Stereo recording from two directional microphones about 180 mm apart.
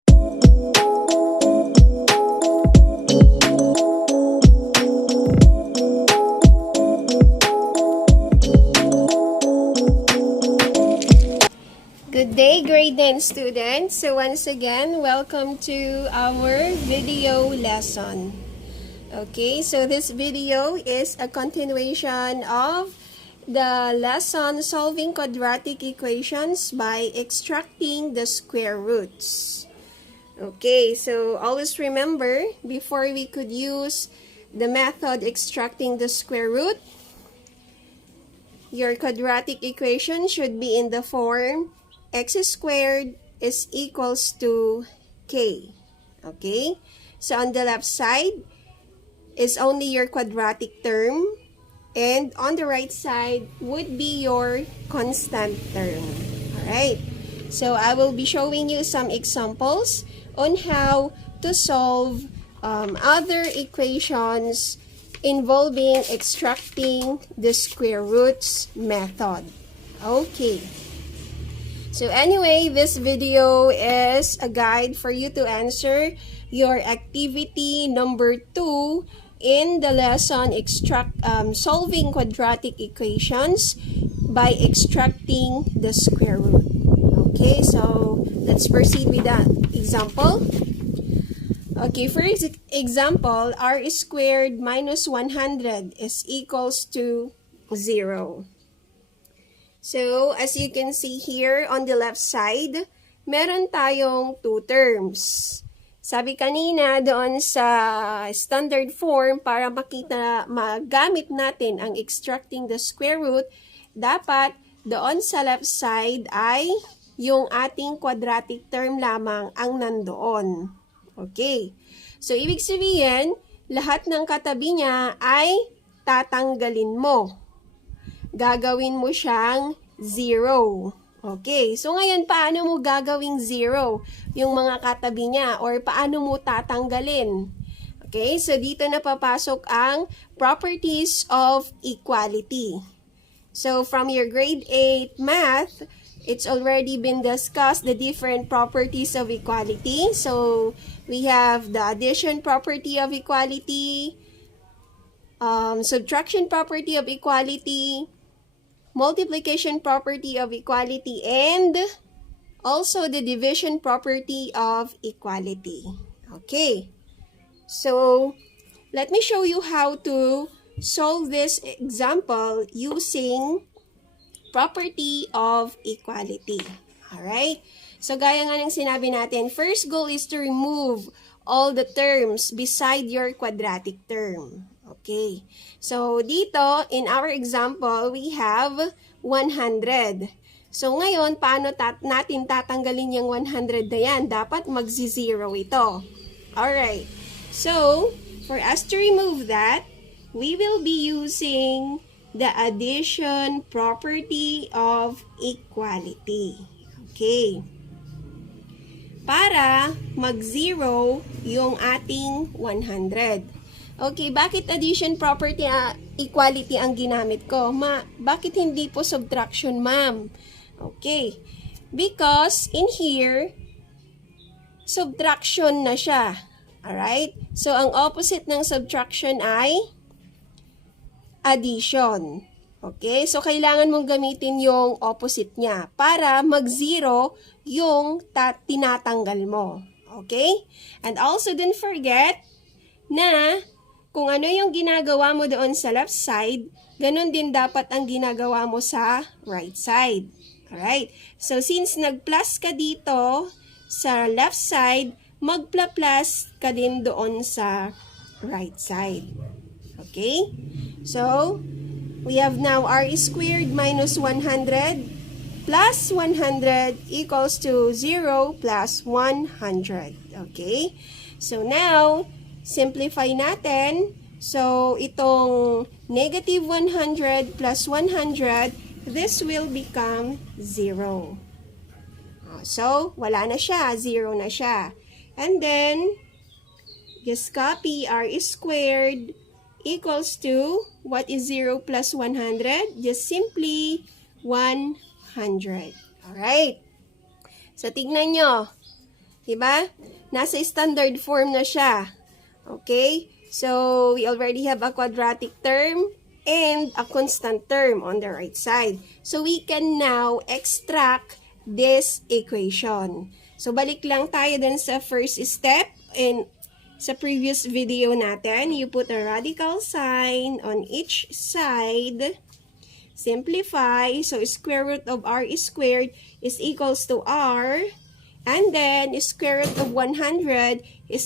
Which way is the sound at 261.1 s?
25° left (ahead or behind).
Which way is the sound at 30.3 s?
Centre (ahead or behind).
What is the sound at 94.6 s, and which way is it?
A woman's voice, 25° left (ahead or behind).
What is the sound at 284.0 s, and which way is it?
A woman's voice, 25° left (ahead or behind).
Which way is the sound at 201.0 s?
40° left (ahead or behind).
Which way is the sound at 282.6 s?
25° left (ahead or behind).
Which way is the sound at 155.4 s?
20° left (ahead or behind).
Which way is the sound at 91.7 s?
25° left (ahead or behind).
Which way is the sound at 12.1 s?
45° left (ahead or behind).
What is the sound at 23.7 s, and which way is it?
A woman's voice, 20° left (ahead or behind).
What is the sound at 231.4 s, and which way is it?
A woman's voice, 25° left (ahead or behind).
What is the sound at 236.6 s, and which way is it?
A woman's voice, 25° left (ahead or behind).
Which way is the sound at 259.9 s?
30° left (ahead or behind).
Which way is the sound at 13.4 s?
5° left (ahead or behind).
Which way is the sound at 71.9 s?
20° left (ahead or behind).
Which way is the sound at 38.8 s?
20° left (ahead or behind).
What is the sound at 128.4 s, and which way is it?
A child's voice, 20° left (ahead or behind).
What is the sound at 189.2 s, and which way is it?
Music, 20° left (ahead or behind).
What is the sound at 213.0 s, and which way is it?
A woman's voice, 25° left (ahead or behind).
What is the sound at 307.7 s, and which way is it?
A woman's voice, 15° left (ahead or behind).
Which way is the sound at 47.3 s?
20° left (ahead or behind).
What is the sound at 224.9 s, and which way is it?
A woman's voice, 25° left (ahead or behind).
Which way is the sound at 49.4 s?
20° left (ahead or behind).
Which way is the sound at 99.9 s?
20° left (ahead or behind).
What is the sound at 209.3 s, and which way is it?
Speech, 35° left (ahead or behind).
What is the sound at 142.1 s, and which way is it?
A woman's voice, 20° left (ahead or behind).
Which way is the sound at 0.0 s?
Centre (ahead or behind).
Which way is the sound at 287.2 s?
35° left (ahead or behind).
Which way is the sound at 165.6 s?
20° left (ahead or behind).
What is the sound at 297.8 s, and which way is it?
A woman's voice, 15° left (ahead or behind).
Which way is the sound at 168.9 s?
25° left (ahead or behind).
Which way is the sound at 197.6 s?
30° left (ahead or behind).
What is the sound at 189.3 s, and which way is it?
A woman's voice, 20° left (ahead or behind).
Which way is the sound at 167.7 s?
15° left (ahead or behind).